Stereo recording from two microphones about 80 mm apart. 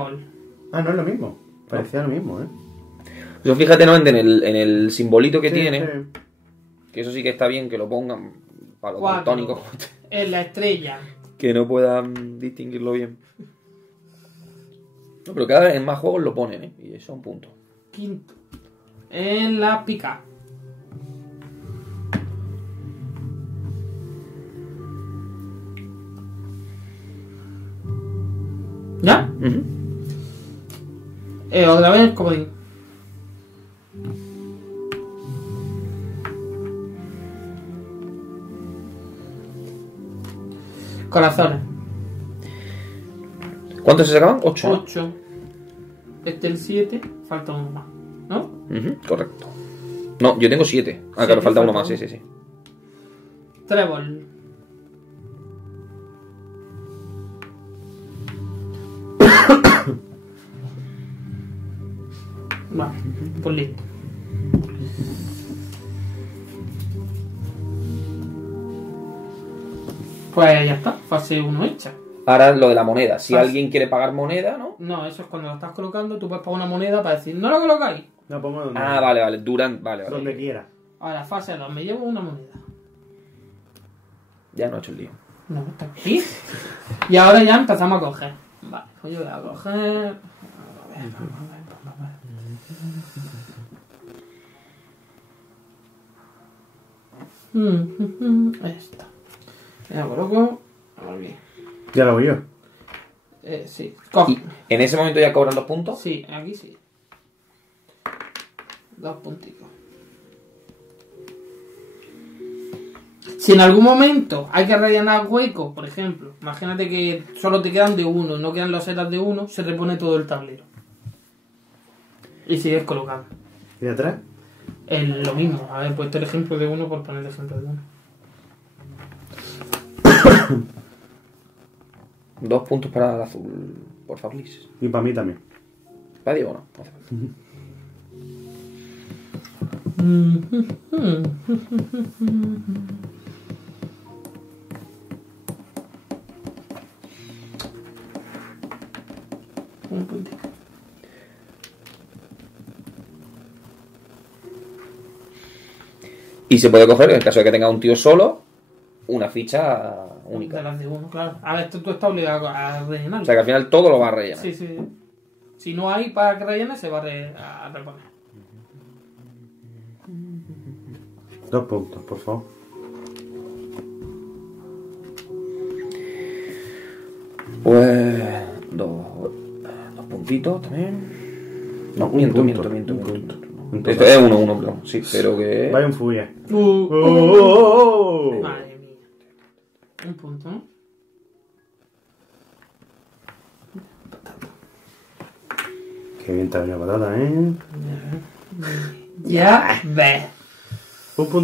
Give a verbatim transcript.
Ah, no es lo mismo. Parecía no. lo mismo, ¿eh? Eso fíjate nuevamente en el, en el simbolito que sí, tiene. Sí. Que eso sí que está bien que lo pongan para los daltónicos. En la estrella. Que no puedan distinguirlo bien. No, pero cada vez en más juegos lo ponen, ¿eh? Y eso es un punto. Quinto. En la pica. ¿Ya? Uh-huh. eh, otra vez, como digo. Corazones. ¿Cuántos se sacaban? Ocho. Ocho. Este es el siete. Falta uno más, ¿no? Uh-huh, correcto. No, yo tengo siete. Ah, claro, falta uno más, sí, sí, sí. Trébol. Vale, pues listo. Pues ya está, fase uno hecha. Ahora lo de la moneda. Si fase... alguien quiere pagar moneda, ¿no? No, eso es cuando lo estás colocando, tú puedes pagar una moneda para decir, no lo colocáis. No, pongo donde Ah, vale, vale, durante, vale, vale. Donde quiera. Ahora, fase dos, me llevo una moneda. Ya no he hecho el lío. No, está aquí. Y ahora ya empezamos a coger. Vale, pues yo voy a coger. A ver, a ver, a ver, a ver. Mm, esta. Ya coloco. Aquí. Ya lo voy yo. Eh, sí. Coge. ¿En ese momento ya cobran dos puntos? Sí, aquí sí. Dos puntitos. Si en algún momento hay que rellenar huecos, por ejemplo, imagínate que solo te quedan de uno, no quedan los setas de uno, se repone todo el tablero. Y sigues colocando. ¿Y de atrás? Es lo mismo. A ver, puesto el ejemplo de uno por poner el ejemplo de uno. Dos puntos para el azul, por favor, Liz. Y para mí también. Para Diego no, no hace falta. Un puntito. Y se puede coger, en el caso de que tenga un tío solo, una ficha única. De las de uno, claro. A ver, tú, tú estás obligado a rellenar. O sea que al final todo lo va a rellenar. Sí, sí. Si no hay para que rellene, se va a, re, a reponer. Dos puntos, por favor. Pues... Dos... Dos puntitos también. No, miento, miento, miento, miento. Esto es uno, uno, perdón. Sí, pero que... Vaya un furia. Uh, uh, uh, uh, uh. Madre mía. Un punto, ¿no? Qué bien está la patata, ¿eh? Ya ves. Un punto.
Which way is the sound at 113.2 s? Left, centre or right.
Right.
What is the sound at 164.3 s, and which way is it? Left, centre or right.
Speech, right.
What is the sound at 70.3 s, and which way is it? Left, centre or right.
Speech, right.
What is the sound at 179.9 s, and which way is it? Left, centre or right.
Speech, right.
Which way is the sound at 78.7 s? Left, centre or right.
Right.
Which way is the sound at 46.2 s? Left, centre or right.
Right.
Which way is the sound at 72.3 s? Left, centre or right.
Right.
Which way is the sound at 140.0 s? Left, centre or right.
Right.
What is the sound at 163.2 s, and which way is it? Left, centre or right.
Speech, centre.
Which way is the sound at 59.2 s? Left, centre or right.
Right.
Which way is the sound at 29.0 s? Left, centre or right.
Right.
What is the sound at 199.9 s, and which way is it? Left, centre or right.
Mantra, right.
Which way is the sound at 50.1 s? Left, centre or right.
Centre.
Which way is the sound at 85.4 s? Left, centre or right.
Right.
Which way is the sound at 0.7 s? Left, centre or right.
Right.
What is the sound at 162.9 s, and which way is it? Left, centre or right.
Speech, right.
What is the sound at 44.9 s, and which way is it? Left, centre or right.
Speech, right.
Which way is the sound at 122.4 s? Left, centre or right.
Right.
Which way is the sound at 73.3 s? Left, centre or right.
Right.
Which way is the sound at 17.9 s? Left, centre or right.
Right.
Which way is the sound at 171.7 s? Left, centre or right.
Right.